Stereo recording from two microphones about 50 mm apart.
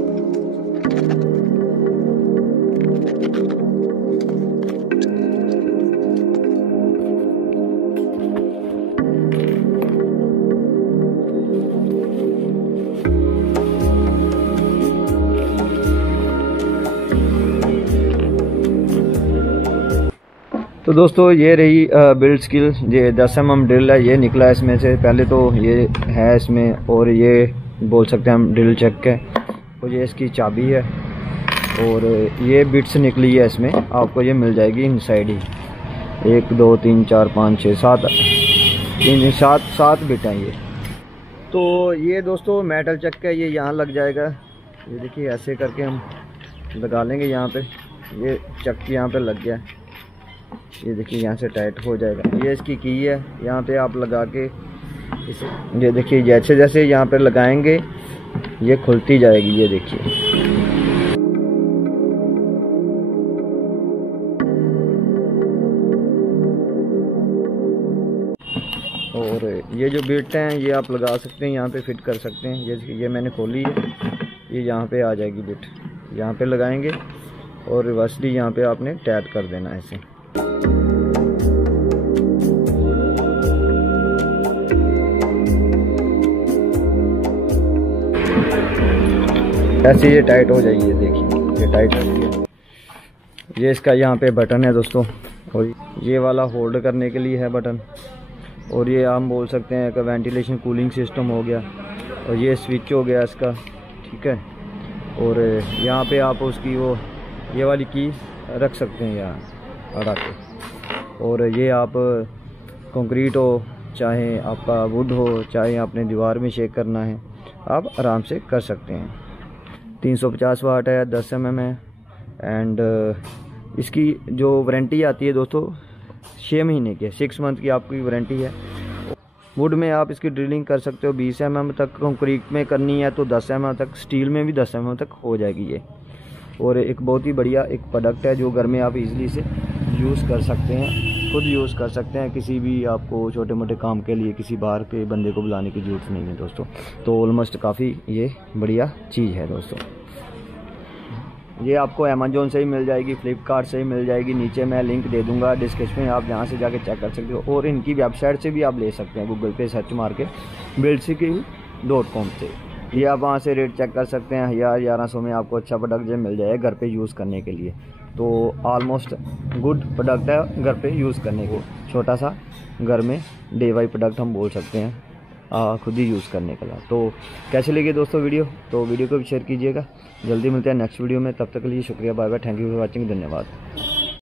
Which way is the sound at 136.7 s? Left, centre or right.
Left.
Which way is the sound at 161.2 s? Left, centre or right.
Centre.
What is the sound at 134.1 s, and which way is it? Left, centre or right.
Speech, left.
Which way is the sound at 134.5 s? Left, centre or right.
Centre.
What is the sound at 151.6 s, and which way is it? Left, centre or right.
Speech, centre.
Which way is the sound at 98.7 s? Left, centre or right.
Centre.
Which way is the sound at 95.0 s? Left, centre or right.
Left.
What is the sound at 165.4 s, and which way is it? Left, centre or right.
Speech, centre.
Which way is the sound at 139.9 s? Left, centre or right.
Centre.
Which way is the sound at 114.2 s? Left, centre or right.
Left.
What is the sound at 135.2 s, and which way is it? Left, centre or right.
Speech, left.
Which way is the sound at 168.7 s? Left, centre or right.
Centre.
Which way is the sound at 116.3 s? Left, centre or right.
Centre.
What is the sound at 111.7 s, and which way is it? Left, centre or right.
Speech, left.